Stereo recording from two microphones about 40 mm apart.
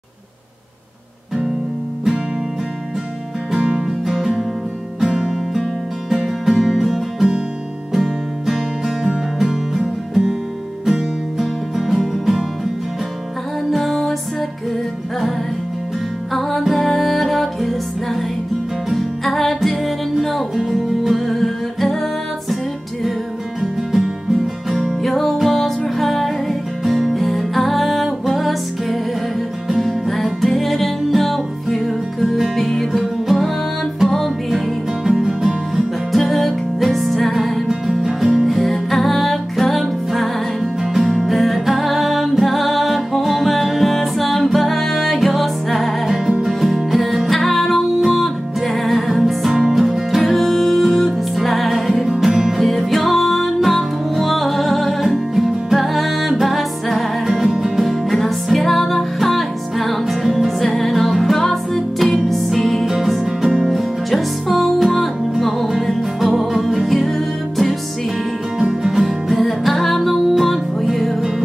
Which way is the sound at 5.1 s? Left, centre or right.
Centre.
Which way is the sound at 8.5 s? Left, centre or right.
Centre.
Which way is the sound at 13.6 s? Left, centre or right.
Centre.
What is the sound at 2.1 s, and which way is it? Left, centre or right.
Music, centre.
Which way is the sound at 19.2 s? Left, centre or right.
Centre.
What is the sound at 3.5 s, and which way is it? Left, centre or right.
Music, right.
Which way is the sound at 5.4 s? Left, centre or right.
Centre.